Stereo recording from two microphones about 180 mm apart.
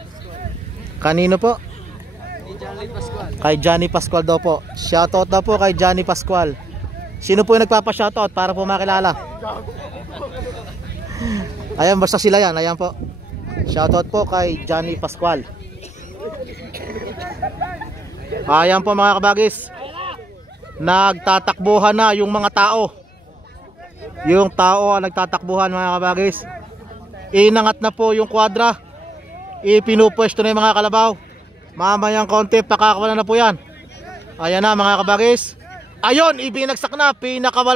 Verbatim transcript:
Kanino po? Kay Johnny Pascual. Kay Johnny Pascual daw po. Shoutout daw po kay Johnny Pascual. Sino po yung nagpapa-shoutout para po makilala? Ayan, basta sila yan. Ayan po. Shoutout po kay Johnny Pascual. Ayan po mga kabagis. Nagtatakbuhan na yung mga tao. Yung tao ang nagtatakbuhan mga kabagis. Inangat na po yung kwadra. Ipinupwesto na yung mga kalabaw. Mamayang konti, pakakawalan na po yan. Ayan na mga kabagis. Ayun, ibinagsak na. Pinakawalan.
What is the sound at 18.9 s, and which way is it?
Speech, 5° right (ahead or behind).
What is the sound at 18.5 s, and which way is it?
Speech, 10° right (ahead or behind).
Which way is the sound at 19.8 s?
30° right (ahead or behind).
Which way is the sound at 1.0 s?
10° right (ahead or behind).